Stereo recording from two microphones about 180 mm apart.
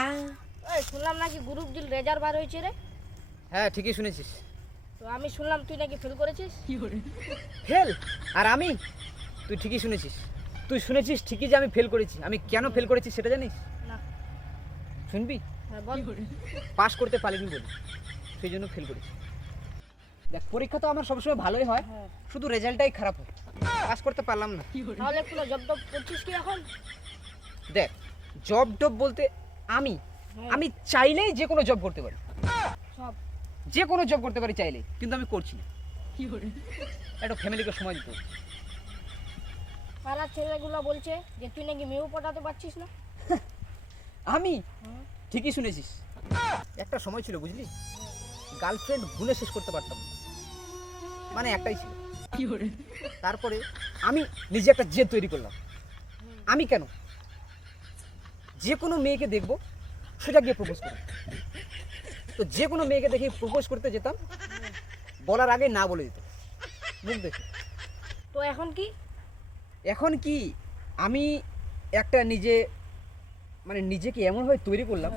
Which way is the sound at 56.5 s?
10° left (ahead or behind).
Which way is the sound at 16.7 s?
10° left (ahead or behind).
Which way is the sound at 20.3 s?
40° left (ahead or behind).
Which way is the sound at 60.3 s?
5° left (ahead or behind).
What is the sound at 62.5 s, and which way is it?
Speech, 10° left (ahead or behind).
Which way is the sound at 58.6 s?
10° left (ahead or behind).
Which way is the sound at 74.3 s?
15° left (ahead or behind).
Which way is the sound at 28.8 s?
15° left (ahead or behind).